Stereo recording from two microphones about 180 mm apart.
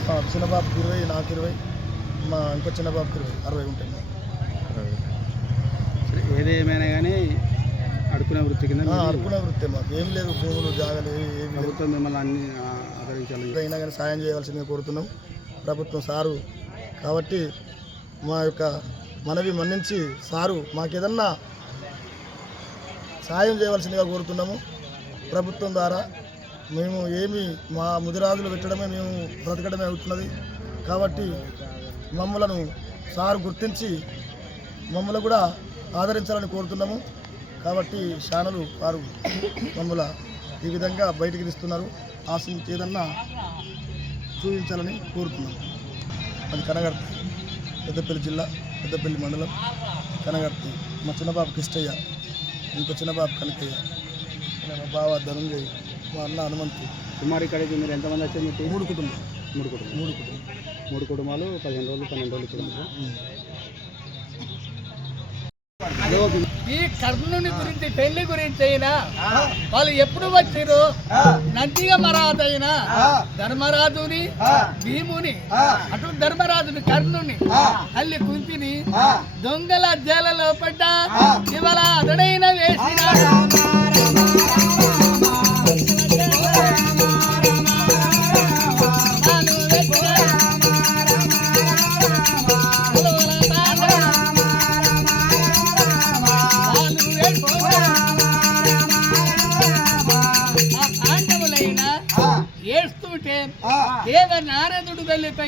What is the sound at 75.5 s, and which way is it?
Music, 15° right (ahead or behind).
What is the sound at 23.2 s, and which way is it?
Speech, centre (ahead or behind).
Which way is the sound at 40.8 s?
5° right (ahead or behind).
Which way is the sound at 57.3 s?
55° left (ahead or behind).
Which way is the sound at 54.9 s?
10° right (ahead or behind).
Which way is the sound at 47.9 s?
Centre (ahead or behind).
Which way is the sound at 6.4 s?
65° left (ahead or behind).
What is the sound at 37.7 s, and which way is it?
Speech, 5° right (ahead or behind).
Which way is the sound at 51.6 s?
Centre (ahead or behind).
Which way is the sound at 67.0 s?
5° left (ahead or behind).